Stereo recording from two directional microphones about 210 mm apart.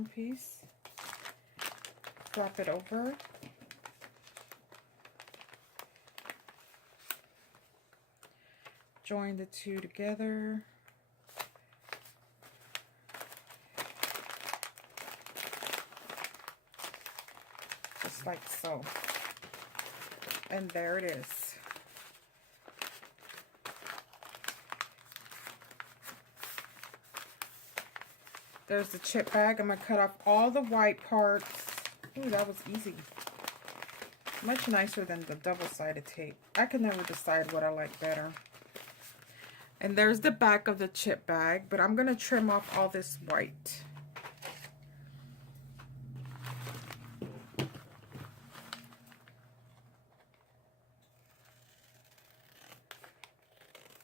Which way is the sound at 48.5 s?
Centre (ahead or behind).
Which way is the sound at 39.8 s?
45° left (ahead or behind).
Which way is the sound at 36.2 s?
40° left (ahead or behind).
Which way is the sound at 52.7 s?
Centre (ahead or behind).